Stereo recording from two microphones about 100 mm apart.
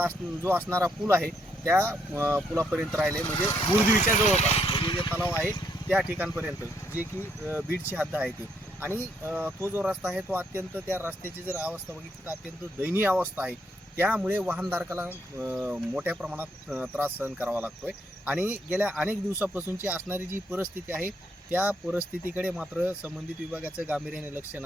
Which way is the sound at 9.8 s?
10° right (ahead or behind).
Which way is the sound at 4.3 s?
90° left.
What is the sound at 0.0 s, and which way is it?
Speech, 20° right (ahead or behind).